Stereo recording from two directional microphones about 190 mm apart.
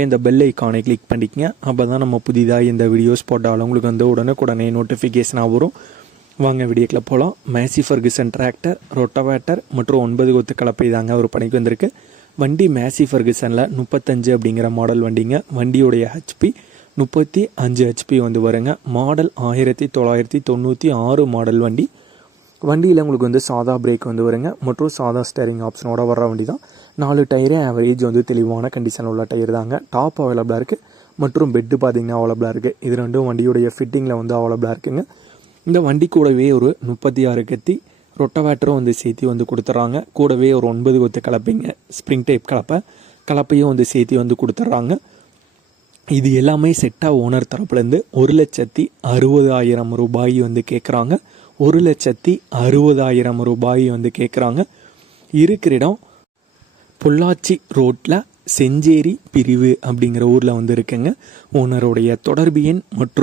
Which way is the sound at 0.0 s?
45° right (ahead or behind).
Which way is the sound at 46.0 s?
35° right (ahead or behind).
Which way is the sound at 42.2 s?
35° right (ahead or behind).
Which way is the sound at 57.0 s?
45° right (ahead or behind).